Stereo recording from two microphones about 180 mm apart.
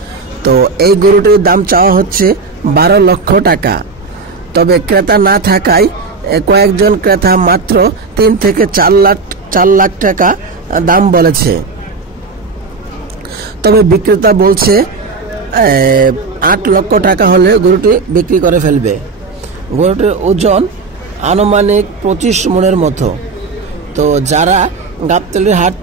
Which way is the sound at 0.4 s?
60° right (ahead or behind).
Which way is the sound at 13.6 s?
60° right (ahead or behind).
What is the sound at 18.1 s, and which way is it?
A woman's voice, 45° right (ahead or behind).